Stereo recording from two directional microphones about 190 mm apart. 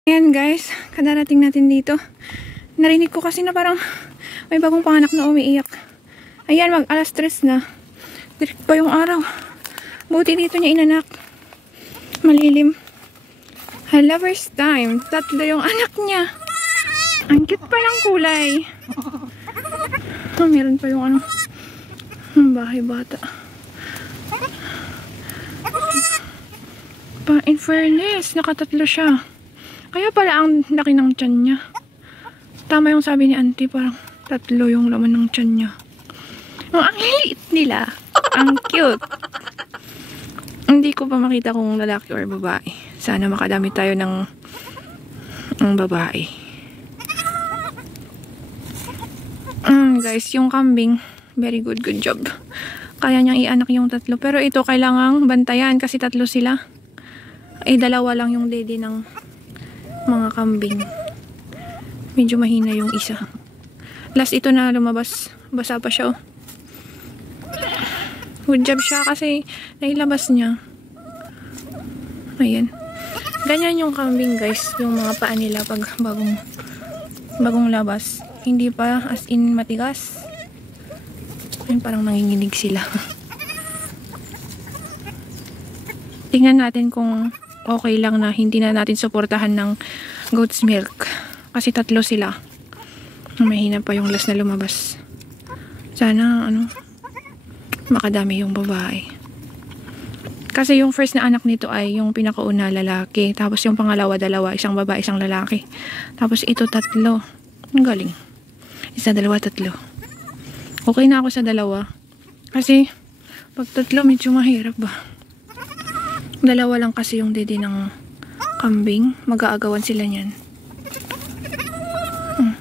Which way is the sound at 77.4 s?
5° left (ahead or behind).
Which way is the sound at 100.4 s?
5° right (ahead or behind).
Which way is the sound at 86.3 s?
5° right (ahead or behind).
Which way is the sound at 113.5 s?
10° left (ahead or behind).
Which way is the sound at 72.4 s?
Centre (ahead or behind).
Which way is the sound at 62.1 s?
Centre (ahead or behind).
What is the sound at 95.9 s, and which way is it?
Speech, 5° right (ahead or behind).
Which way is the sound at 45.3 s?
5° right (ahead or behind).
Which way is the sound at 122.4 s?
Centre (ahead or behind).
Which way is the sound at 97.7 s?
5° right (ahead or behind).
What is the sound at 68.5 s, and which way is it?
Speech, centre (ahead or behind).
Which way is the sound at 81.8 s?
5° left (ahead or behind).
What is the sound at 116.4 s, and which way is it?
Speech, centre (ahead or behind).